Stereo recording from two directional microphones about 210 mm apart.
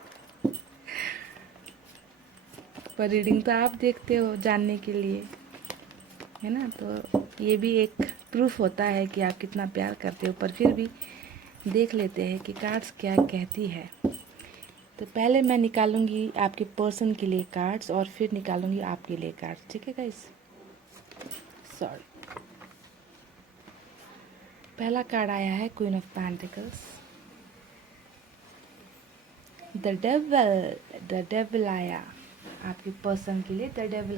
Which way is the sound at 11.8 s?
45° right (ahead or behind).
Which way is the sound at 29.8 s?
35° right (ahead or behind).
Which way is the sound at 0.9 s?
45° right (ahead or behind).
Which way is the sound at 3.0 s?
45° right (ahead or behind).